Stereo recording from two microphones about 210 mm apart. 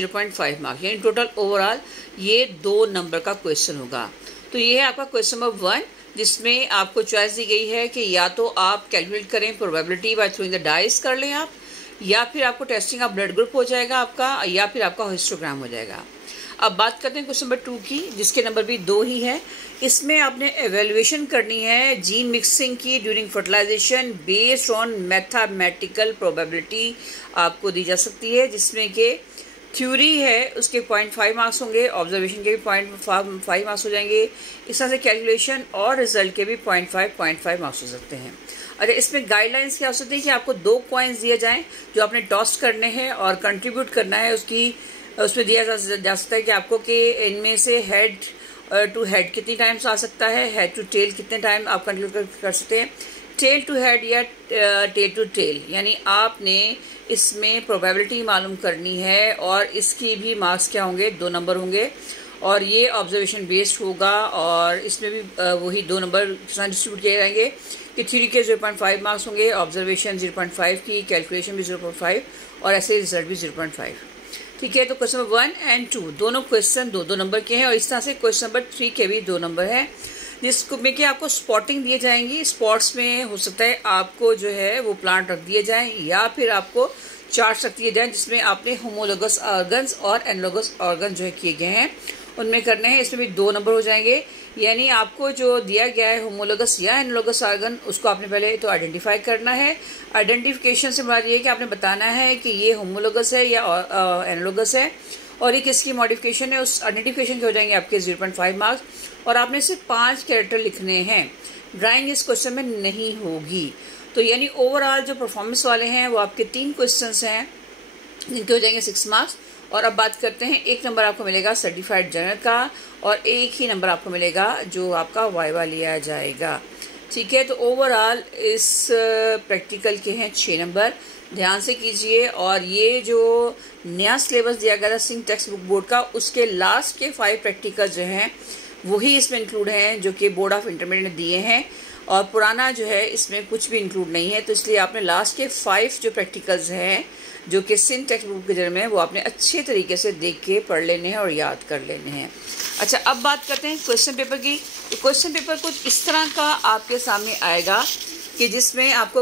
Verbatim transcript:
Zero point five marks, यानी total overall ये दो नंबर का क्वेश्चन होगा। तो ये है आपका क्वेश्चन नंबर वन, जिसमें आपको चॉइस दी गई है कि या तो आप कैलकुलेट करें probability bye throwing the dice कर लें आप, या फिर आपको टेस्टिंग ऑफ ब्लड ग्रुप हो जाएगा आपका, या फिर आपका हिस्टोग्राम हो जाएगा। अब बात करते हैं क्वेश्चन नंबर टू की, जिसके नंबर भी दो ही है। इसमें आपने एवेल्युएशन करनी है जीन मिक्सिंग की during fertilisation based on mathematical probability आपको दी जा सकती है, जिसमें कि थ्योरी है उसके पॉइंट फाइव मार्क्स होंगे, ऑब्जर्वेशन के भी पॉइंट फाइव मार्क्स हो जाएंगे, इस तरह से कैलकुलेशन और रिजल्ट के भी point five point five marks हो सकते हैं। अच्छा, इसमें गाइडलाइंस क्या हो सकती है कि आपको दो कॉइन्स दिए जाएं जो आपने टॉस करने हैं और कंट्रीब्यूट करना है, उसकी उसमें दिया जा, जा सकता है कि आपको कि इनमें से हेड टू हेड कितनी टाइम्स आ सकता है, हेड टू टेल कितने टाइम आप कंट्रीब्यूट कर, कर सकते हैं, टेल टू हेड या टेल टू टेल, यानी आपने इसमें प्रोबेबिलिटी मालूम करनी है और इसकी भी मार्क्स क्या होंगे, दो नंबर होंगे, और ये ऑब्जर्वेशन बेस्ड होगा और इसमें भी वही दो नंबर डिस्ट्रीब्यूट किए जाएंगे कि थ्योरी के ज़ीरो पॉइंट फाइव मार्क्स होंगे, ऑब्जर्वेशन ज़ीरो पॉइंट फाइव की, कैलकुलेशन भी ज़ीरो पॉइंट फाइव और ऐसे रिजल्ट भी ज़ीरो पॉइंट फाइव। ठीक है, तो question number one and to दोनों क्वेश्चन दो दो नंबर के हैं, और इस तरह से क्वेश्चन नंबर थ्री के भी दो नंबर है, जिसको में कि आपको स्पॉटिंग दिए जाएंगी। स्पॉट्स में हो सकता है आपको जो है वो प्लांट रख दिए जाएं, या फिर आपको चार्ट्स रख दिए जाएं जिसमें आपने होमोलोगस ऑर्गन्स और एनालोगस ऑर्गन जो है किए गए हैं उनमें करने हैं। इसमें भी दो नंबर हो जाएंगे, यानी आपको जो दिया गया है होमोलोगस या एनालोगस ऑर्गन उसको आपने पहले तो आइडेंटिफाई करना है। आइडेंटिफिकेशन से मुराद ये है कि आपने बताना है कि ये होमोलोगस है या एनालोगस है और ये किसकी मॉडिफिकेशन है, उस आइडेंटिफिकेशन के हो जाएंगे आपके ज़ीरो पॉइंट फाइव मार्क्स, और आपने सिर्फ पाँच कैरेक्टर लिखने हैं। ड्राइंग इस क्वेश्चन में नहीं होगी। तो यानी ओवरऑल जो परफॉर्मेंस वाले हैं वो आपके तीन क्वेश्चंस हैं जिनके हो जाएंगे सिक्स मार्क्स। और अब बात करते हैं, एक नंबर आपको मिलेगा सर्टिफाइड जर्नल का और एक ही नंबर आपको मिलेगा जो आपका वाइवा लिया जाएगा। ठीक है, तो ओवरऑल इस प्रैक्टिकल के हैं छः नंबर, ध्यान से कीजिए। और ये जो नया सिलेबस दिया गया था सिंह टेक्स्ट बुक बोर्ड का, उसके लास्ट के फाइव प्रैक्टिकल जो हैं वही इसमें इंक्लूड हैं जो कि बोर्ड ऑफ इंटरमीडिएट ने दिए हैं, और पुराना जो है इसमें कुछ भी इंक्लूड नहीं है। तो इसलिए आपने लास्ट के फाइव जो प्रैक्टिकल्स हैं जो कि सिंह टेक्स्ट बुक के जरिए में, वो आपने अच्छे तरीके से देख के पढ़ लेने हैं और याद कर लेने हैं। अच्छा, अब बात करते हैं क्वेश्चन पेपर की। क्वेश्चन पेपर कुछ इस तरह का आपके सामने आएगा कि जिसमें आपको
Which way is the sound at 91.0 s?
20° left (ahead or behind).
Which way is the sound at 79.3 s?
15° left (ahead or behind).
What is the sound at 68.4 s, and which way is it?
Speech, 15° left (ahead or behind).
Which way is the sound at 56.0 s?
10° left (ahead or behind).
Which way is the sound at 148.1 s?
10° left (ahead or behind).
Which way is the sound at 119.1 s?
20° left (ahead or behind).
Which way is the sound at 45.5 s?
10° left (ahead or behind).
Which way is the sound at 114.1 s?
20° left (ahead or behind).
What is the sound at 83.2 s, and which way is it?
A woman's voice, 5° left (ahead or behind).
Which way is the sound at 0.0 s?
5° left (ahead or behind).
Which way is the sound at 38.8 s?
10° left (ahead or behind).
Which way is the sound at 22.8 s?
10° left (ahead or behind).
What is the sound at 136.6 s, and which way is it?
Speech, 10° left (ahead or behind).